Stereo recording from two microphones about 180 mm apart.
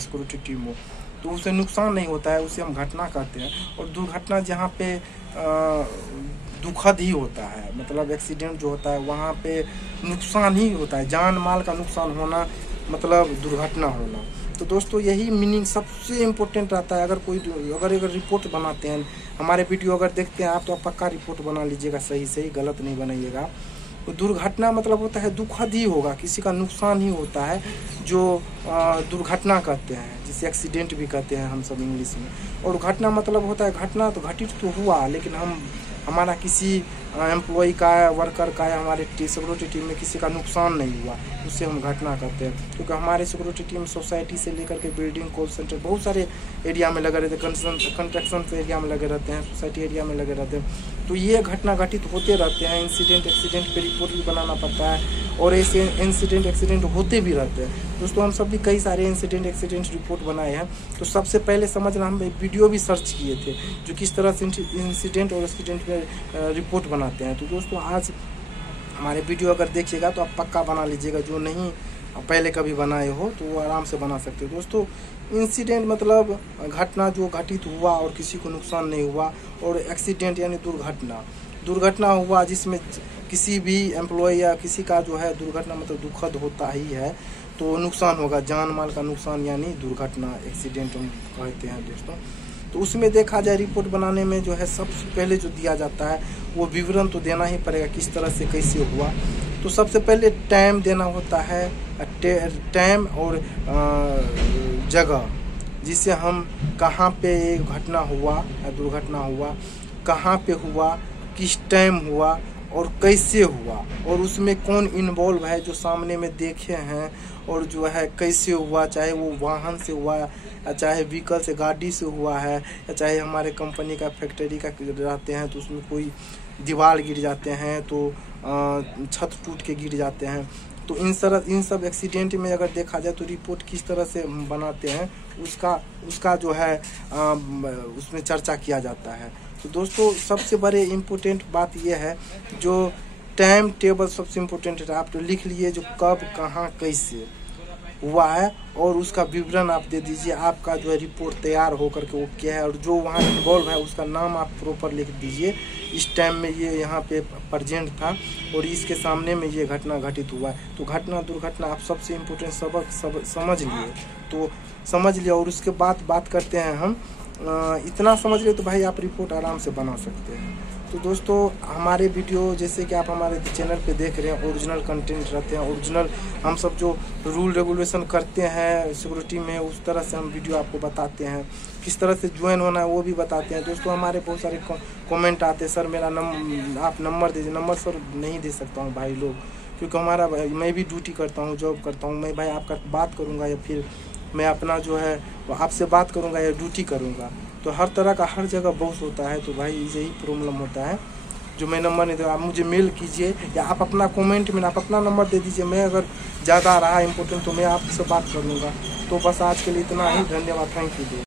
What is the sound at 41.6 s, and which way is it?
Speech, 5° right (ahead or behind).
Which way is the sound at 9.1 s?
Centre (ahead or behind).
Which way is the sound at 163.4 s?
Centre (ahead or behind).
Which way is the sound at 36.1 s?
Centre (ahead or behind).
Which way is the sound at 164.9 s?
Centre (ahead or behind).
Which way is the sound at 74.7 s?
Centre (ahead or behind).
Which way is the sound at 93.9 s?
Centre (ahead or behind).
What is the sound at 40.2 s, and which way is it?
Speech, 5° right (ahead or behind).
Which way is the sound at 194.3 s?
Centre (ahead or behind).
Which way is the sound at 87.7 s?
Centre (ahead or behind).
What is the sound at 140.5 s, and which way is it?
Speech, centre (ahead or behind).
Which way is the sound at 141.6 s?
Centre (ahead or behind).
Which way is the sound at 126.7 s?
Centre (ahead or behind).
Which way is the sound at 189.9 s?
Centre (ahead or behind).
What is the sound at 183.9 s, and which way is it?
Speech, 20° right (ahead or behind).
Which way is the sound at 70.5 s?
Centre (ahead or behind).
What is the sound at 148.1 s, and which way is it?
Speech, centre (ahead or behind).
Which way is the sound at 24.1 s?
Centre (ahead or behind).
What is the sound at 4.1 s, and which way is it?
Speech, centre (ahead or behind).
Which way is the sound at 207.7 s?
20° right (ahead or behind).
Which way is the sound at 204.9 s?
15° right (ahead or behind).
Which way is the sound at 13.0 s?
5° right (ahead or behind).